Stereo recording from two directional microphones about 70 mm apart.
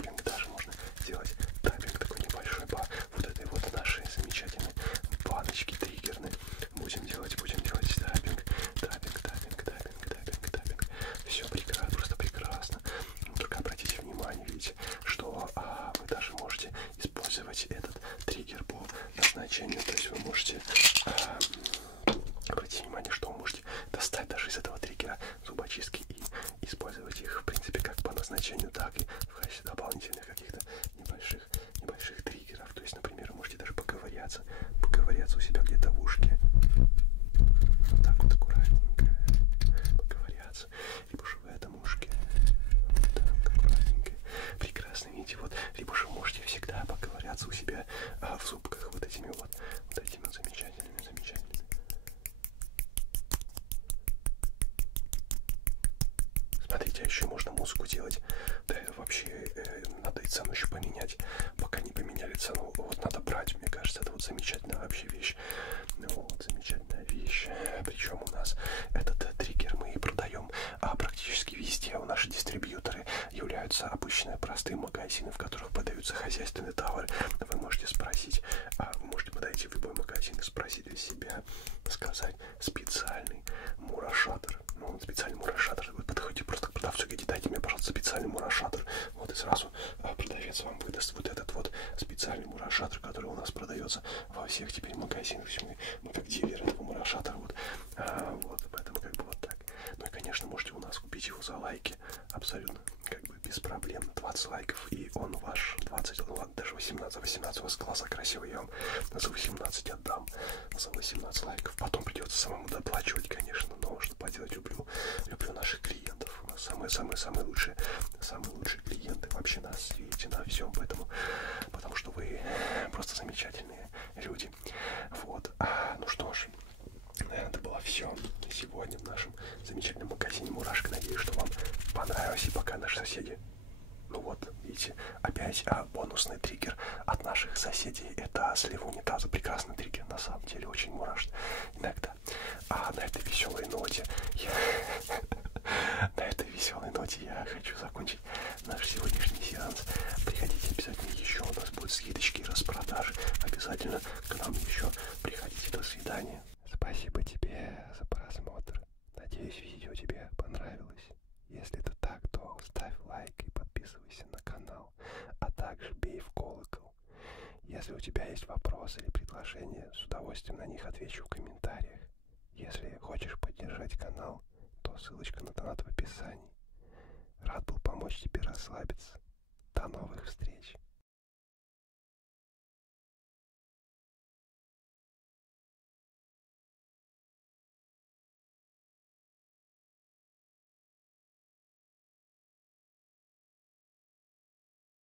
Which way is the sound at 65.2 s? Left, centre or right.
Centre.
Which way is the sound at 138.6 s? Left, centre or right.
Left.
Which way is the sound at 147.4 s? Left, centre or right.
Left.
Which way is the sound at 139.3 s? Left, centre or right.
Centre.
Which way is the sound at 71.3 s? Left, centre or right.
Right.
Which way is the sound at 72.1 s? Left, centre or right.
Left.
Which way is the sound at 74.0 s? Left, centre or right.
Left.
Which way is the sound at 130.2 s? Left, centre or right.
Left.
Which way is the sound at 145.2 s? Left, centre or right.
Centre.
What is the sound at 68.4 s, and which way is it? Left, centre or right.
Whispering, left.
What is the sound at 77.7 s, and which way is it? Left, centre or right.
Whispering, left.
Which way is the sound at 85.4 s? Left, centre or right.
Centre.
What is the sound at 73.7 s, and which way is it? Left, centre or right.
Whispering, left.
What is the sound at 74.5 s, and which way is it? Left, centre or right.
Whispering, left.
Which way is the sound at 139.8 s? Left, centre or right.
Centre.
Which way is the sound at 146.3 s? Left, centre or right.
Left.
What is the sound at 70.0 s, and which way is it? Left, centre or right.
Whispering, centre.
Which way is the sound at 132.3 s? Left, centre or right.
Left.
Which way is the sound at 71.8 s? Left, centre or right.
Left.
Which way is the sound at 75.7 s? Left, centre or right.
Centre.